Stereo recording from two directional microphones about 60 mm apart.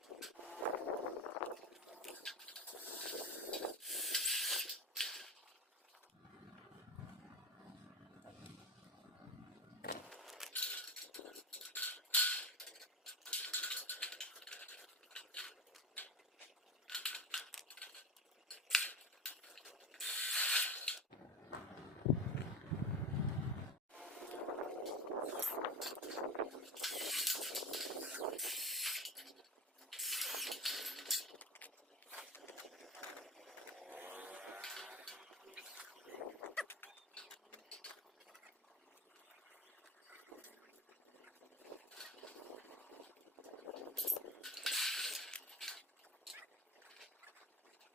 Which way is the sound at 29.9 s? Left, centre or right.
Centre.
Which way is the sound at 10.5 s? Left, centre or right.
Left.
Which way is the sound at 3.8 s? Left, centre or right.
Centre.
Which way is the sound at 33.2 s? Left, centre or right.
Centre.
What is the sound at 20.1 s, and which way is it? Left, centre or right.
Mechanisms, centre.